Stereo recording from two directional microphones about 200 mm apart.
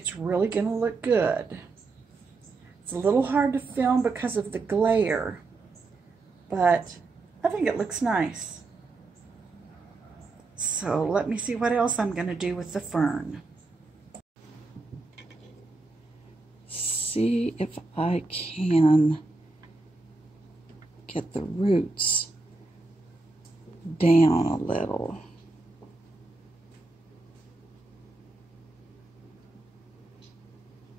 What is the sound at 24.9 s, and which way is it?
Speech, 10° left (ahead or behind).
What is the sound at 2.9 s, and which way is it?
Speech, 10° right (ahead or behind).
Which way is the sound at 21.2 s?
25° left (ahead or behind).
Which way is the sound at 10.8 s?
5° right (ahead or behind).